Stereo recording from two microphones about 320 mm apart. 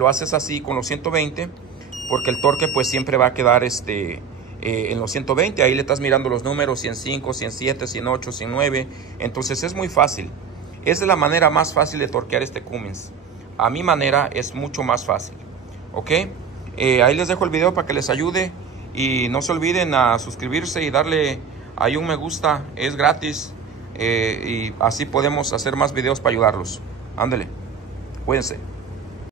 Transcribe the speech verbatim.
Lo haces así con los ciento veinte, porque el torque pues siempre va a quedar este, eh, en los ciento veinte. Ahí le estás mirando los números, ciento cinco, ciento siete, ciento ocho, ciento nueve. Entonces es muy fácil. Es de la manera más fácil de torquear este Cummins. A mi manera es mucho más fácil. ¿Ok? Eh, ahí les dejo el video para que les ayude. Y no se olviden a suscribirse y darle ahí un me gusta. Es gratis. Eh, y así podemos hacer más videos para ayudarlos. Ándale. Cuídense.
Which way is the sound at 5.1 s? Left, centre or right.
Centre.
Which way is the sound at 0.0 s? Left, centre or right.
Centre.